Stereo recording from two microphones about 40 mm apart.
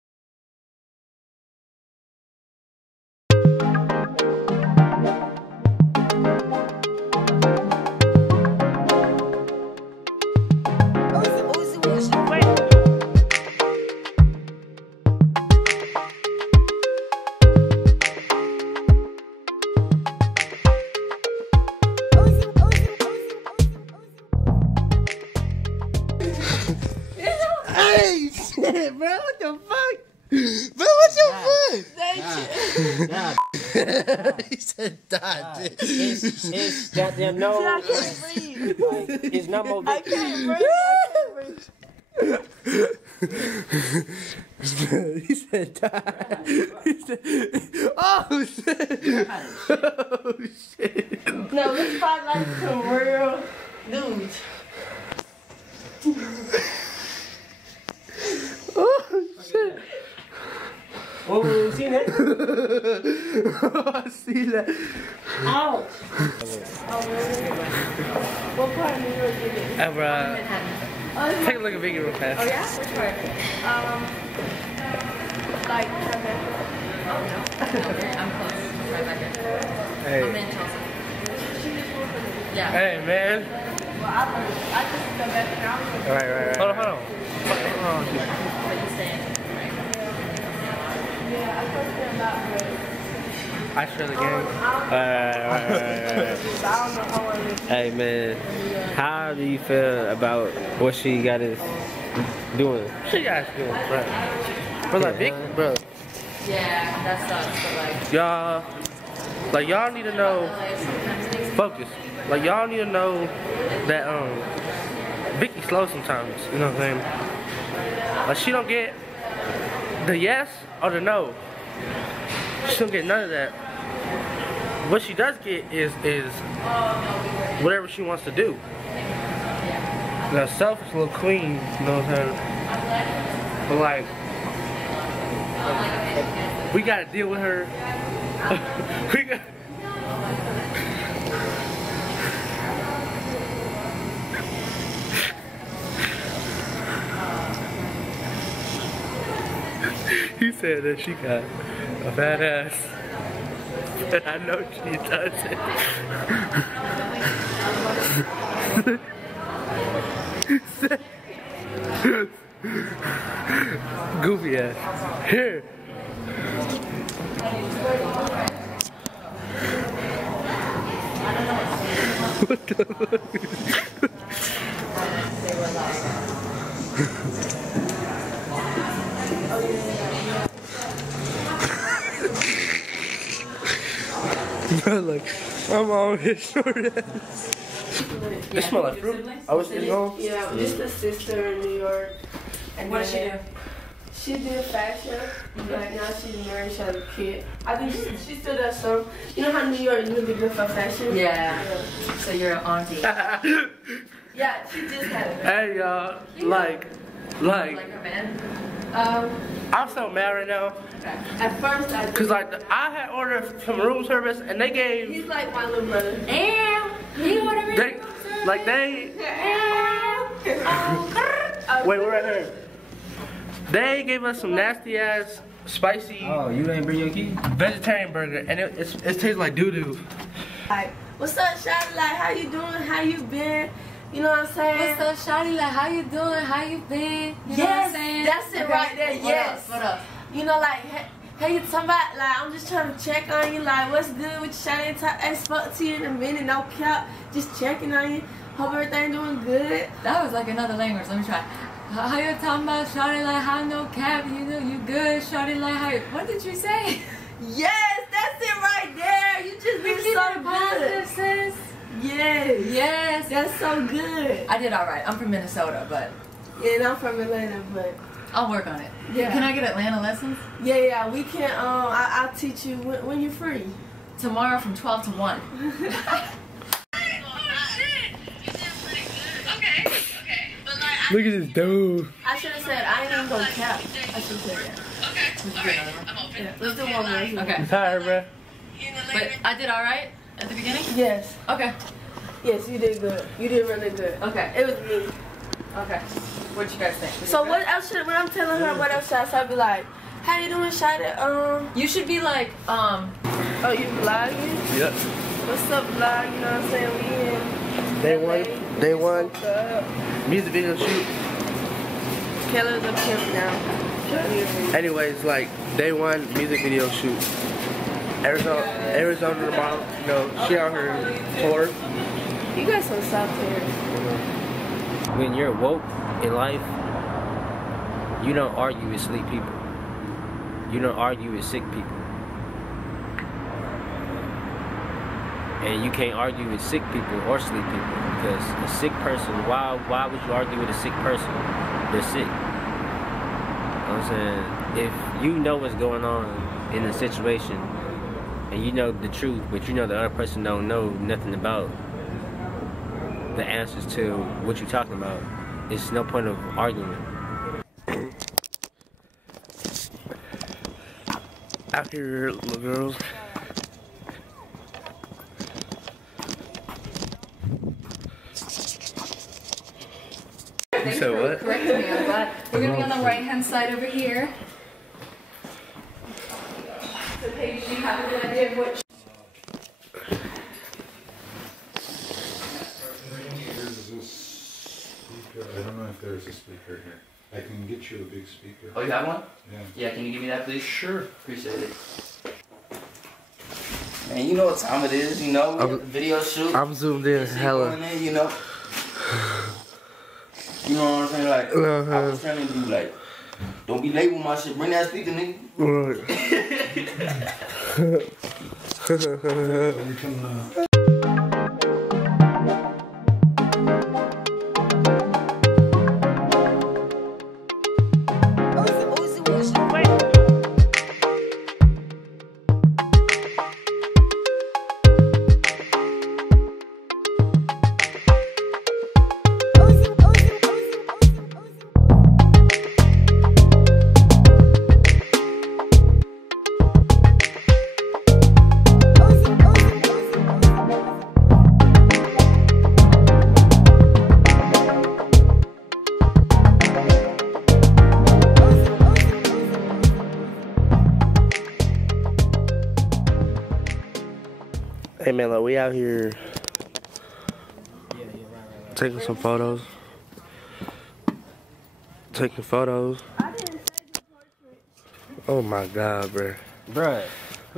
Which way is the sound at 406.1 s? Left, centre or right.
Centre.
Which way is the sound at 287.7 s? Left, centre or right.
Centre.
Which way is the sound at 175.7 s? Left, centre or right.
Centre.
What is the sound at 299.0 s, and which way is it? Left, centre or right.
A woman's voice, left.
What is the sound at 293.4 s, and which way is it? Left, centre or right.
A woman's voice, left.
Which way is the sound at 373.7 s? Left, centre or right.
Centre.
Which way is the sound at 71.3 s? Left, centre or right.
Centre.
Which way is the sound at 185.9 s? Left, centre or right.
Centre.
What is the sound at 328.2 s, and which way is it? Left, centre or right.
Speech, centre.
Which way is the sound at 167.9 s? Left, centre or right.
Centre.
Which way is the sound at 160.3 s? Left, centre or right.
Left.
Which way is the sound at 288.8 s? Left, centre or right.
Centre.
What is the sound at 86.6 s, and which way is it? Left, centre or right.
Speech, centre.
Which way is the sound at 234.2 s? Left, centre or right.
Centre.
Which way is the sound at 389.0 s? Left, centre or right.
Centre.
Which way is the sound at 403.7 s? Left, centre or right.
Centre.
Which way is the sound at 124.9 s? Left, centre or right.
Centre.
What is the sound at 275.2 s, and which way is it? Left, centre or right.
Chuckle, centre.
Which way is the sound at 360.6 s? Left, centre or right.
Centre.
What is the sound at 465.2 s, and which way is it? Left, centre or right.
Speech, left.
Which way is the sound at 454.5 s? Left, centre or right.
Centre.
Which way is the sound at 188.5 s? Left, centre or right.
Centre.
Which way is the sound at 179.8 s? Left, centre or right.
Centre.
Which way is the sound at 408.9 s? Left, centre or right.
Centre.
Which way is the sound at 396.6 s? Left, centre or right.
Right.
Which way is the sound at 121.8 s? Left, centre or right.
Centre.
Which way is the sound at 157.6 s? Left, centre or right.
Centre.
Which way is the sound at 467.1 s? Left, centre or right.
Left.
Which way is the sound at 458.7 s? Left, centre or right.
Centre.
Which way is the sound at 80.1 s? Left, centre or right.
Right.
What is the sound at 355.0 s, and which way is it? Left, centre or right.
Speech, left.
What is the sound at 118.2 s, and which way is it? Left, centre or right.
Speech, centre.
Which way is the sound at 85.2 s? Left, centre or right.
Centre.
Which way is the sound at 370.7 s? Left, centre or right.
Centre.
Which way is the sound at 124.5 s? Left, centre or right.
Centre.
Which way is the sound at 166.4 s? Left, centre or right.
Left.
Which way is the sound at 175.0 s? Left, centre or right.
Centre.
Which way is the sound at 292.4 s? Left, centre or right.
Left.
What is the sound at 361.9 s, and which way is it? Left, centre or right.
A man's voice, centre.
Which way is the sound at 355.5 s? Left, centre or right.
Centre.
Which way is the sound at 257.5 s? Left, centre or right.
Centre.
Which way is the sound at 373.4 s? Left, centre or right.
Left.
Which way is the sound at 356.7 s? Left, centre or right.
Centre.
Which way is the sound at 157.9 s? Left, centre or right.
Left.